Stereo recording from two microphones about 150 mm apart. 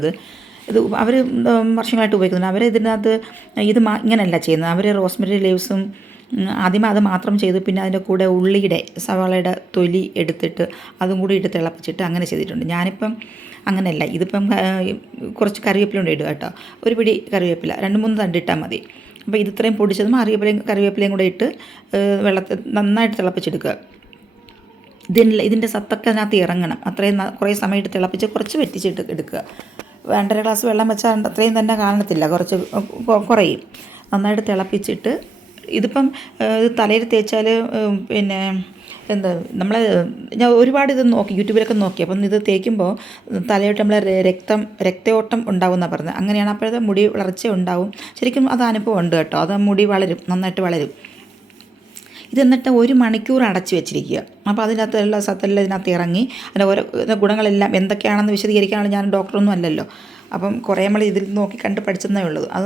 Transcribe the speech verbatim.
ഇത് അവർ വർഷങ്ങളായിട്ട് ഉപയോഗിക്കുന്നുണ്ട്. അവർ ഇതിനകത്ത് ഇത് ഇങ്ങനെയല്ല ചെയ്യുന്നത്. അവർ റോസ്മെറി ലീവ്സും ആദ്യമേ അത് മാത്രം ചെയ്തു, പിന്നെ അതിൻ്റെ കൂടെ ഉള്ളിയുടെ സവാളയുടെ തൊലി എടുത്തിട്ട് അതും കൂടി ഇട്ട് തിളപ്പിച്ചിട്ട് അങ്ങനെ ചെയ്തിട്ടുണ്ട്. ഞാനിപ്പം അങ്ങനെയല്ല, ഇതിപ്പം കുറച്ച് കറിവേപ്പില കൊണ്ട് ഇടുക കേട്ടോ. ഒരു പിടി കറിവേപ്പില രണ്ട് മൂന്ന് തണ്ടിട്ടാൽ മതി. അപ്പോൾ ഇത് ഇത്രയും പൊടിച്ചതും കറിവേപ്പിലയും കറിവേപ്പിലയും കൂടെ ഇട്ട് വെള്ളത്തിൽ നന്നായിട്ട് തിളപ്പിച്ചെടുക്കുക. ഇതിൻ്റെ ഇതിൻ്റെ സത്തൊക്കെ അതിനകത്ത് ഇറങ്ങണം. അത്രയും കുറേ സമയത്ത് തിളപ്പിച്ച് കുറച്ച് വെറ്റിച്ചിട്ട് എടുക്കുക. രണ്ടര ഗ്ലാസ് വെള്ളം വെച്ചാൽ അത്രയും തന്നെ കാണത്തില്ല, കുറച്ച് കുറയും. നന്നായിട്ട് തിളപ്പിച്ചിട്ട് ഇതിപ്പം ഇത് തലയിൽ തേച്ചാൽ പിന്നെ എന്താ നമ്മൾ ഞാൻ ഒരുപാട് ഇത് നോക്കി, യൂട്യൂബിലൊക്കെ നോക്കി. അപ്പം ഇത് തേക്കുമ്പോൾ തലയോട്ട് നമ്മൾ രക്തം രക്തയോട്ടം ഉണ്ടാവുമെന്നാണ് പറഞ്ഞത്. അങ്ങനെയാണ്. അപ്പോഴത്തെ മുടി വളർച്ച ഉണ്ടാവും. ശരിക്കും അത് അനുഭവം ഉണ്ട് കേട്ടോ. അത് മുടി വളരും, നന്നായിട്ട് വളരും. ഇത് എന്നിട്ട് ഒരു മണിക്കൂർ അടച്ച് വെച്ചിരിക്കുക. അപ്പോൾ അതിനകത്തുള്ള സത്തെല്ലാം ഇതിനകത്ത് ഇറങ്ങി അതിൻ്റെ ഓരോ ഗുണങ്ങളെല്ലാം എന്തൊക്കെയാണെന്ന് വിശദീകരിക്കാനുള്ള ഞാൻ ഡോക്ടറൊന്നും അല്ലല്ലോ. അപ്പം കുറേ നമ്മൾ ഇതിൽ നോക്കി കണ്ട് പഠിച്ചെന്നേ ഉള്ളൂ. അത്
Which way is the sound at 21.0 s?
Centre (ahead or behind).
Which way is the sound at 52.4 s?
Centre (ahead or behind).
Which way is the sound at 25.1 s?
Centre (ahead or behind).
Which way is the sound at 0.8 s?
Centre (ahead or behind).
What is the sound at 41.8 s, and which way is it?
A woman's voice, 5° left (ahead or behind).